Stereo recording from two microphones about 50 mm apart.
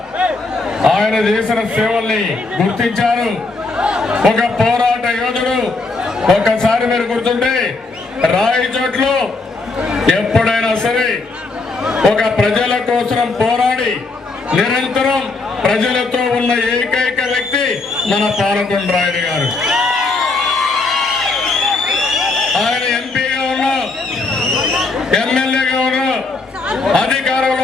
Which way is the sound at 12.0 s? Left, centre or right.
Centre.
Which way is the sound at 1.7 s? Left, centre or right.
Centre.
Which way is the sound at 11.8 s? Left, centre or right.
Centre.